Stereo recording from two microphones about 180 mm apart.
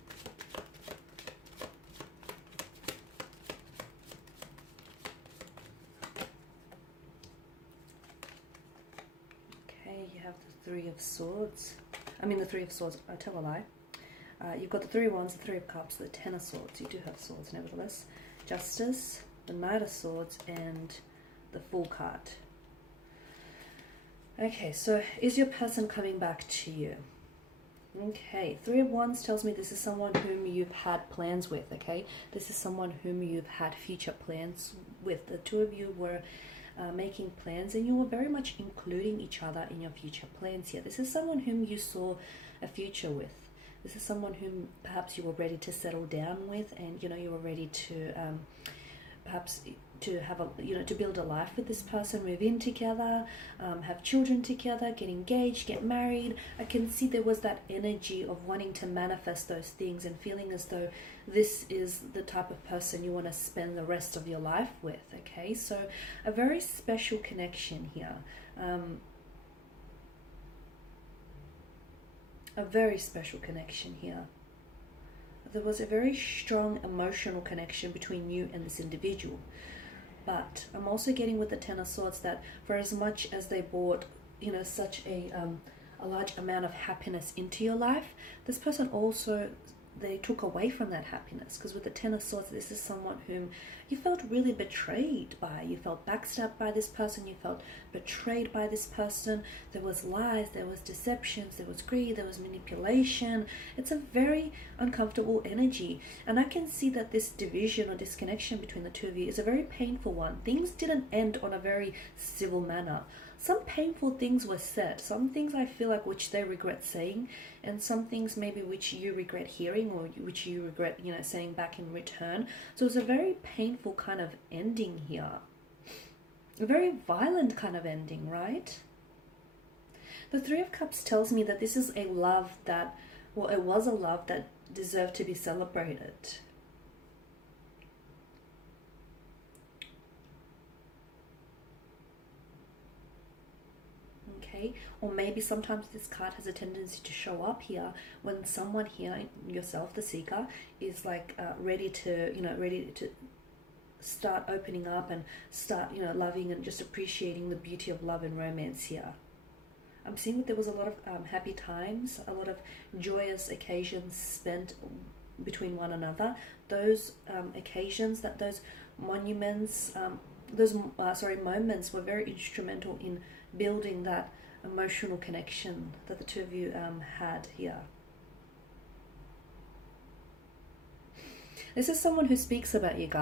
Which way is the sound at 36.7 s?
45° right (ahead or behind).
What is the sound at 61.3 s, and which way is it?
Speech, 50° right (ahead or behind).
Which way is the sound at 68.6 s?
50° right (ahead or behind).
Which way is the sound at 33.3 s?
50° right (ahead or behind).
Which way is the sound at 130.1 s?
50° right (ahead or behind).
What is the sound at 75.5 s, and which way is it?
A woman's voice, 50° right (ahead or behind).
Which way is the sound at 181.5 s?
50° right (ahead or behind).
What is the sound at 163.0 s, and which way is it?
A woman's voice, 50° right (ahead or behind).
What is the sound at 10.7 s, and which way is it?
Speech, 60° right (ahead or behind).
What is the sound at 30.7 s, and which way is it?
Speech, 30° right (ahead or behind).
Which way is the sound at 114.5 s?
50° right (ahead or behind).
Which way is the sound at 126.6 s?
50° right (ahead or behind).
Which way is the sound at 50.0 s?
45° right (ahead or behind).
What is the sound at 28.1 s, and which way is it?
Speech, 50° right (ahead or behind).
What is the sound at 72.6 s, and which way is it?
A woman's voice, 50° right (ahead or behind).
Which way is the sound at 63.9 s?
45° right (ahead or behind).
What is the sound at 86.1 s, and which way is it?
A woman's voice, 45° right (ahead or behind).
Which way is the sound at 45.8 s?
45° right (ahead or behind).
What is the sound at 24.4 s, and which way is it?
Speech, 45° right (ahead or behind).